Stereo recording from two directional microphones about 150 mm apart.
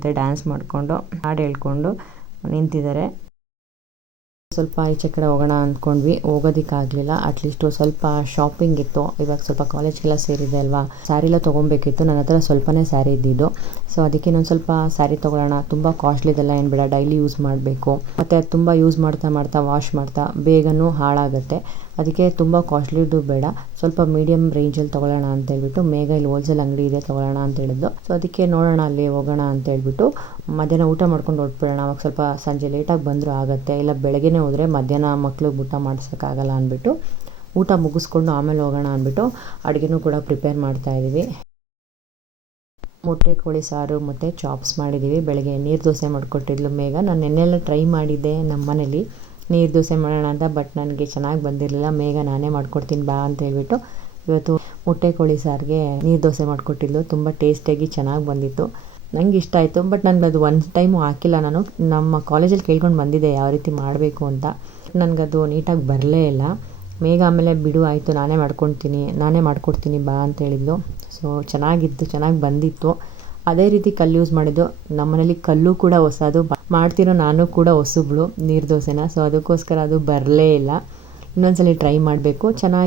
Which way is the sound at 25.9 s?
20° right (ahead or behind).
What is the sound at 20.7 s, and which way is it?
Speech, 20° right (ahead or behind).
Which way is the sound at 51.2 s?
30° right (ahead or behind).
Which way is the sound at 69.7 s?
65° right (ahead or behind).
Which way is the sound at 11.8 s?
50° right (ahead or behind).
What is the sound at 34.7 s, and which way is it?
Speech, 55° right (ahead or behind).